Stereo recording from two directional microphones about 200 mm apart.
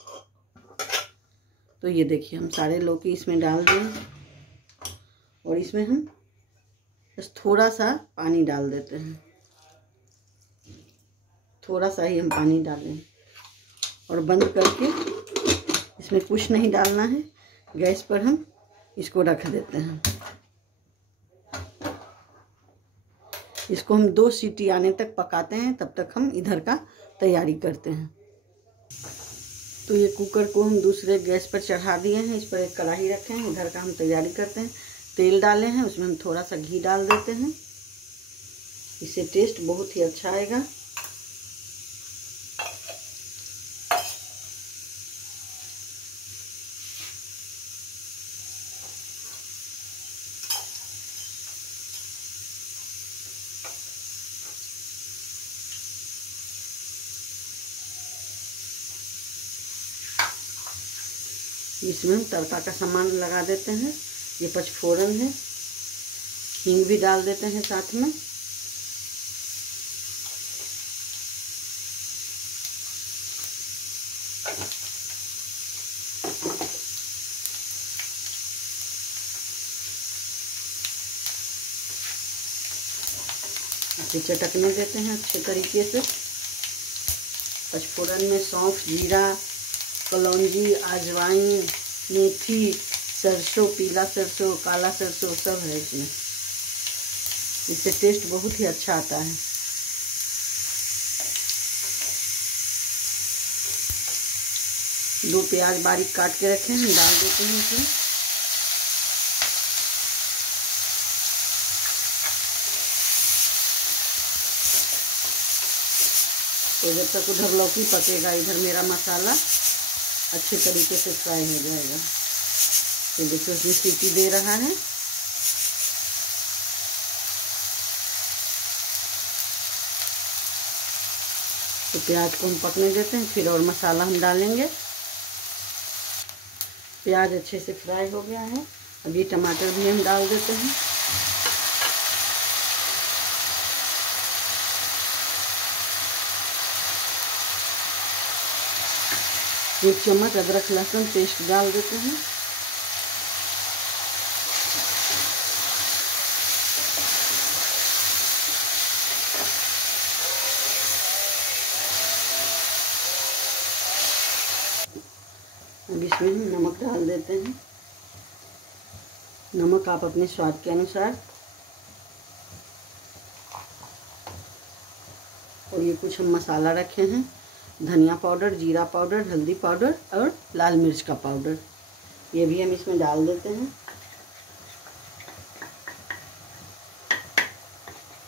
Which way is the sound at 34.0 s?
55° right (ahead or behind).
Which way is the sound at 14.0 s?
50° right (ahead or behind).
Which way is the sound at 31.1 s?
55° right (ahead or behind).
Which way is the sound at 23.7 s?
55° right (ahead or behind).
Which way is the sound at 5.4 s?
55° right (ahead or behind).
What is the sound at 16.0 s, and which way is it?
Speech, 50° right (ahead or behind).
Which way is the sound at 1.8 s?
55° right (ahead or behind).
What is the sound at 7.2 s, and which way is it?
Speech, 55° right (ahead or behind).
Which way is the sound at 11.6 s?
55° right (ahead or behind).